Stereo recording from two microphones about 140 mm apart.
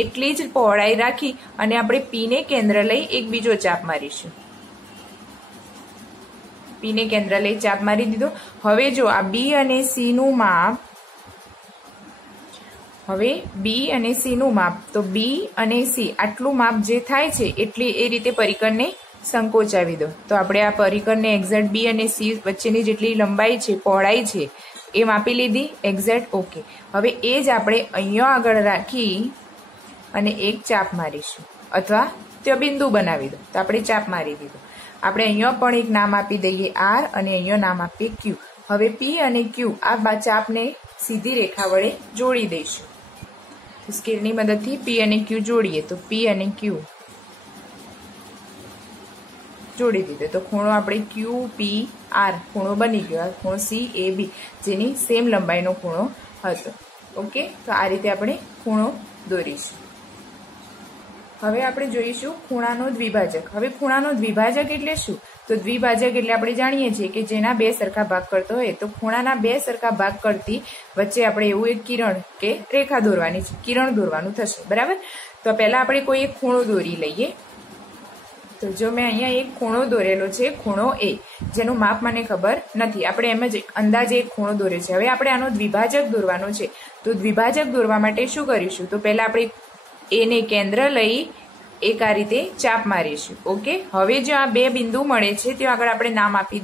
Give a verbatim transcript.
એટલી જ પહોળાઈ રાખી અને આપણે પીને કેન્દ્ર લઈ એક બીજો ચાપ મારીશું. પીને કેન્દ્ર લઈ ચાપ મારી દીધો. હવે જો આ બી અને સી નું માપ, હવે બી અને સી નું માપ, તો બી અને સી આટલું માપ જે થાય છે એટલી એ રીતે પરિકરને સંકોચાવી દો. તો આપણે આ પરિકરને એક્ઝેક્ટ બી અને સી વચ્ચેની જેટલી લંબાઈ છે, પહોળાઈ છે એ માપી લીધી એક્ઝેક્ટ. ઓકે, હવે એ જ આપણે અહીંયા આગળ રાખી અને એક ચાપ મારીશું, અથવા ત્યાં બિંદુ બનાવી દો. તો આપણે ચાપ મારી દીધો. આપણે અહીંયા પણ એક નામ આપી દઈએ આર અને અહીંયા નામ આપીએ ક્યુ. હવે પી અને ક્યુ આ ચાપને સીધી રેખા વડે જોડી દઈશું. સ્કેલની મદદથી પી અને ક્યુ જોડીએ તો પી અને ક્યુ જોડી દીધો. તો ખૂણો આપણે ક્યુ પી આર ખૂણો બની ગયો. આ ખૂણો સી એ બી જેની સેમ લંબાઈનો ખૂણો હતો. ઓકે, તો આ રીતે આપણે ખૂણો દોરીશું. હવે આપણે જોઈશું ખૂણાનો દ્વિભાજક. હવે ખૂણાનો દ્વિભાજક એટલે શું? તો દ્વિભાજક એટલે આપણે જાણીએ છીએ કે જેના બે સરખા ભાગ કરતો હોય. તો ખૂણાના બે સરખા ભાગ કરતી વચ્ચે આપણે એવું એક કિરણ કે રેખા દોરવાની છે, કિરણ દોરવાનું થશે. બરાબર? તો પહેલા આપણે કોઈ એક ખૂણો દોરી લઈએ. તો જો મેં અહીંયા એક ખૂણો દોરેલો છે, ખૂણો એ, જેનું માપ મને ખબર નથી, આપણે એમ જ અંદાજે એક ખૂણો દોર્યો છે. હવે આપણે આનો દ્વિભાજક દોરવાનો છે. તો દ્વિભાજક દોરવા માટે શું કરીશું? તો પહેલા આપણે એને કેન્દ્ર લઈ એક આ રીતે ચાપ મારીશું. ઓકે, હવે જો આ બે બિંદુ મળે છે ત્યાં આગળ આપણે નામ આપી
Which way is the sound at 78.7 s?
15° left (ahead or behind).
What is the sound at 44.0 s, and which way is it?
A woman's voice, centre (ahead or behind).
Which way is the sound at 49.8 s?
10° left (ahead or behind).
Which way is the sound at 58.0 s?
15° left (ahead or behind).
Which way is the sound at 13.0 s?
5° left (ahead or behind).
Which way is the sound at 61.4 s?
15° left (ahead or behind).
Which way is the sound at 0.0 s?
Centre (ahead or behind).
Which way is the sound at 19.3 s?
Centre (ahead or behind).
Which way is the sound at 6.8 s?
10° right (ahead or behind).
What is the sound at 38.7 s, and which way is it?
A woman's voice, 20° left (ahead or behind).